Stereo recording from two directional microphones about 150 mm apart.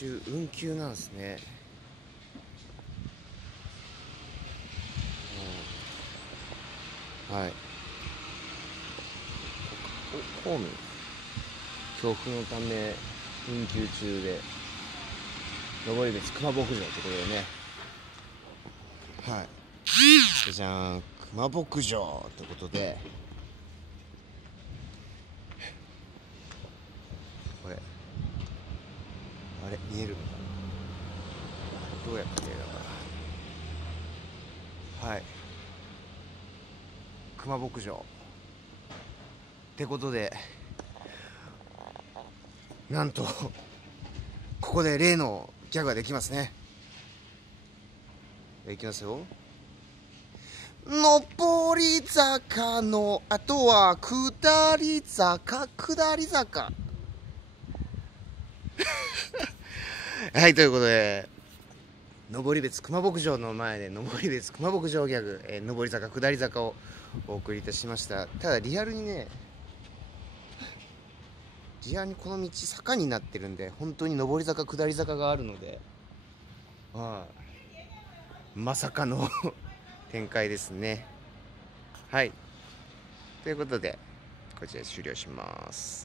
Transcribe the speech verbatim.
週運休なんですね。うん、はい。お、ホーム強風のため運休中で、登別熊牧場ということでね、はい、じゃーん、熊牧場ということで、これあれ見えるのかな、どうやって見えるのかな、はい、熊牧場ってことで、なんとここで例のギャグができますね。いきますよ。上り坂のあとは下り坂、下り坂はい、ということで、登別熊牧場の前で登別熊牧場ギャグ、えー、上り坂下り坂をお送りいたしました。ただリアルにね、リアルにこの道坂になってるんで、本当に上り坂下り坂があるので、ああまさかの展開ですね。はい、ということでこちら終了します。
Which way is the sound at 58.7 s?
5° right (ahead or behind).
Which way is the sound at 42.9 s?
15° right (ahead or behind).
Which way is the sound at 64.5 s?
20° right (ahead or behind).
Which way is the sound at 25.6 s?
55° right (ahead or behind).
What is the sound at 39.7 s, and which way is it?
Speech, 10° right (ahead or behind).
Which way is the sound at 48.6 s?
20° right (ahead or behind).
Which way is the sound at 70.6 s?
30° right (ahead or behind).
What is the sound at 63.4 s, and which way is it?
Speech, 5° right (ahead or behind).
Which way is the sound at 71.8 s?
20° right (ahead or behind).